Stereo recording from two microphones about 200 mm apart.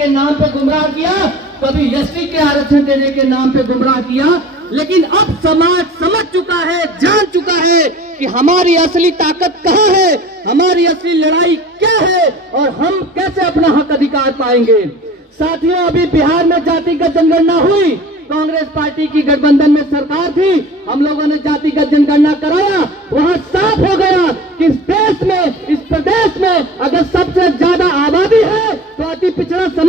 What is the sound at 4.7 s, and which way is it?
A man's voice, 85° right.